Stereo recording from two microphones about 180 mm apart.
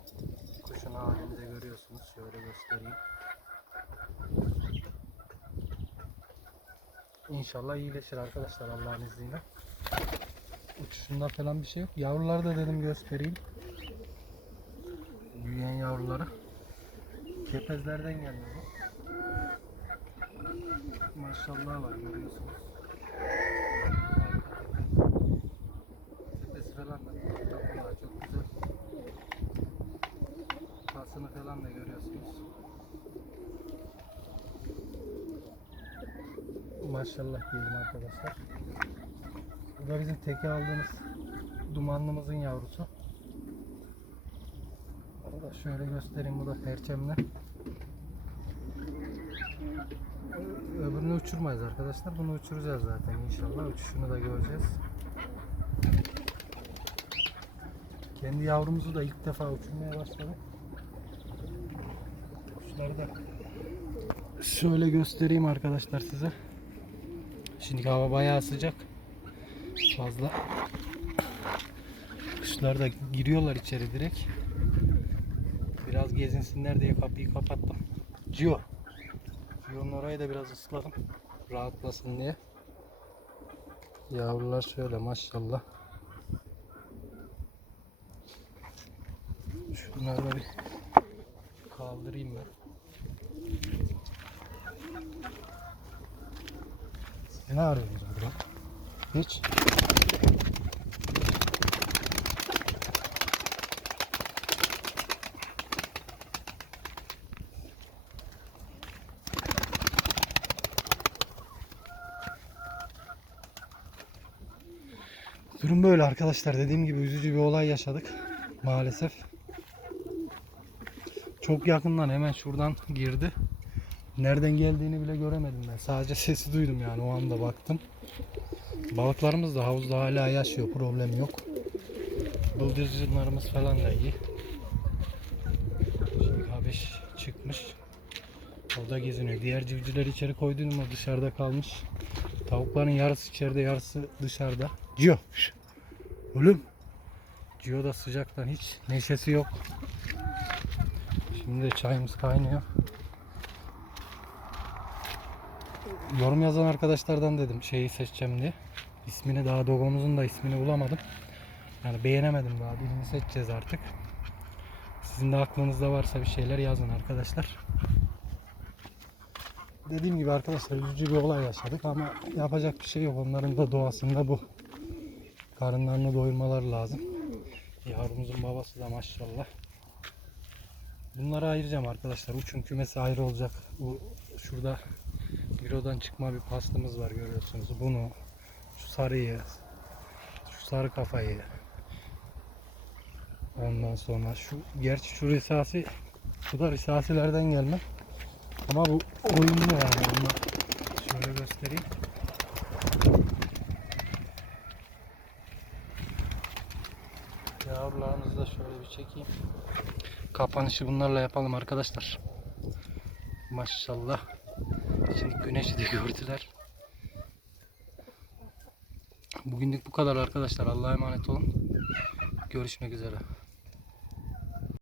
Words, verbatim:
Kuşun halini de görüyorsunuz. Şöyle göstereyim. İnşallah iyileşir arkadaşlar Allah'ın izniyle. Uçuşunda falan bir şey yok. Yavruları da dedim göstereyim. Büyüyen yavruları. Kepezlerden geldi bu. Maşallah var, görüyorsunuz. Tepesi falan da çok güzel. Kasını falan da görüyorsunuz. Maşallah diyelim arkadaşlar. Bu da bizim teke aldığımız dumanlımızın yavrusu. Onu da şöyle göstereyim, bu da perçemli. Öbürünü uçurmayız arkadaşlar. Bunu uçuracağız zaten inşallah. Uçuşunu da göreceğiz. Kendi yavrumuzu da ilk defa uçurmaya başladık. Kuşları da şöyle göstereyim arkadaşlar size. Şimdi hava bayağı sıcak. Fazla. Kuşlar da giriyorlar içeri direkt. Biraz gezinsinler diye kapıyı kapattım. Cio. Cio'nun orayı da biraz ısladım. Rahatlasın diye. Yavrular şöyle maşallah. Şunları da bir kaldırayım ben. Siz ne arıyorsunuz burada? Hiç. Durum böyle arkadaşlar. Dediğim gibi üzücü bir olay yaşadık. Maalesef. Çok yakından hemen şuradan girdi. Nereden geldiğini bile göremedim ben. Sadece sesi duydum yani, o anda baktım. Balıklarımız da havuzda hala yaşıyor. Problem yok. Bıldırcınlarımız falan da iyi. Şimdi habeş çıkmış. Orada geziniyor. Diğer civcivleri içeri koydum ama dışarıda kalmış. Tavukların yarısı içeride, yarısı dışarıda. Cio. Oğlum. Cio da sıcaktan hiç neşesi yok. Şimdi de çayımız kaynıyor. Yorum yazan arkadaşlardan dedim şeyi seçeceğim diye. İsmini, daha dogomuzun da ismini bulamadım. Yani beğenemedim daha. Birini seçeceğiz artık. Sizin de aklınızda varsa bir şeyler yazın arkadaşlar. Dediğim gibi arkadaşlar üzücü bir olay yaşadık ama yapacak bir şey yok. Onların da doğasında bu. Karınlarını doyurmaları lazım. Yavrumuzun babası da maşallah. Bunları ayıracağım arkadaşlar. Uçun kümesi ayrı olacak. Bu şurada bürodan çıkma bir pastımız var, görüyorsunuz. Bunu, şu sarıyı, şu sarı kafayı. Ondan sonra şu, gerçi şu risasi, bu da risasilerden gelme. Ama bu oyunlu yani. Onu şöyle göstereyim. Yavrularımızı da şöyle bir çekeyim. Kapanışı bunlarla yapalım arkadaşlar. Maşallah. Şimdi güneşi de gördüler. Bugünlük bu kadar arkadaşlar. Allah'a emanet olun. Görüşmek üzere.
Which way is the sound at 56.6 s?
35° left (ahead or behind).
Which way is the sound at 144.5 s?
10° left (ahead or behind).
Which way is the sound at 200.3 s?
45° left (ahead or behind).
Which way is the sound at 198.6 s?
40° left (ahead or behind).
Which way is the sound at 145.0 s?
20° left (ahead or behind).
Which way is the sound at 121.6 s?
15° left (ahead or behind).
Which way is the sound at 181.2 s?
5° left (ahead or behind).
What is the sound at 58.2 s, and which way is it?
Speech, 20° right (ahead or behind).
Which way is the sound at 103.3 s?
Centre (ahead or behind).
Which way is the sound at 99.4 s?
10° left (ahead or behind).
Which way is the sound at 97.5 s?
20° left (ahead or behind).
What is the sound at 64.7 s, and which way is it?
Speech, 25° right (ahead or behind).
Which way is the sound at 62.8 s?
45° right (ahead or behind).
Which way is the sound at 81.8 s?
25° left (ahead or behind).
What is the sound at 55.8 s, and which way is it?
Bird, 60° left (ahead or behind).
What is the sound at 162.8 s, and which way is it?
Speech, 25° left (ahead or behind).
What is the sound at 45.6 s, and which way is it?
Speech, 10° right (ahead or behind).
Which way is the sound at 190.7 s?
10° left (ahead or behind).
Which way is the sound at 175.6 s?
20° left (ahead or behind).